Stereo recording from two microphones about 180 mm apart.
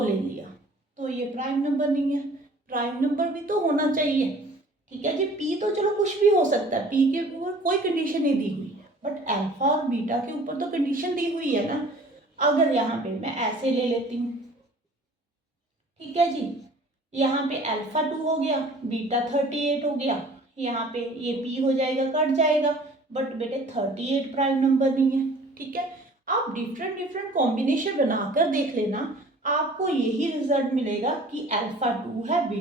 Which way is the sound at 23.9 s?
40° right (ahead or behind).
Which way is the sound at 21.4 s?
40° right (ahead or behind).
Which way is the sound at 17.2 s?
40° right (ahead or behind).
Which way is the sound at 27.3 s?
45° right (ahead or behind).